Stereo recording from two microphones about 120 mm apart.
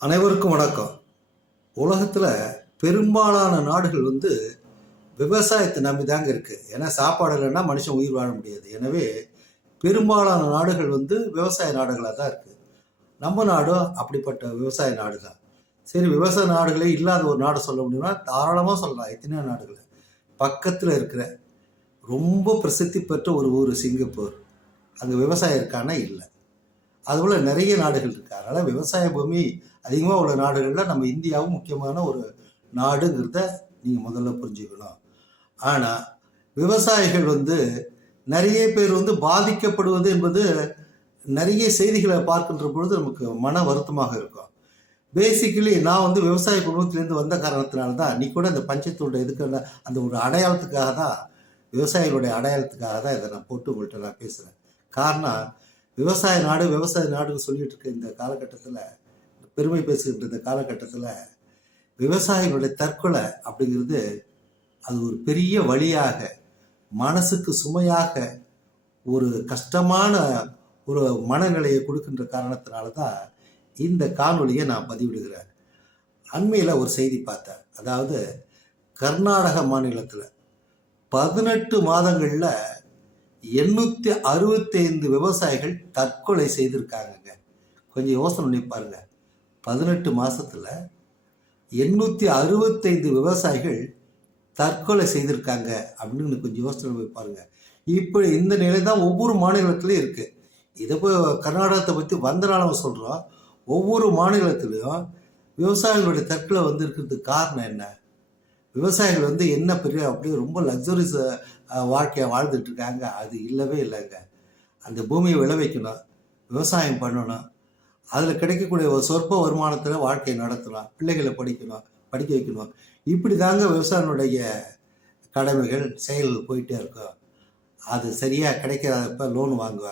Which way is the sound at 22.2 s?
20° right (ahead or behind).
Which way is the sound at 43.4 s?
20° right (ahead or behind).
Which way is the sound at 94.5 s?
20° right (ahead or behind).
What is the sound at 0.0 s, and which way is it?
Speech, 25° right (ahead or behind).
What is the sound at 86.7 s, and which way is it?
A man's voice, 20° right (ahead or behind).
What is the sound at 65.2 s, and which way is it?
A man's voice, 20° right (ahead or behind).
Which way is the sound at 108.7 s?
20° right (ahead or behind).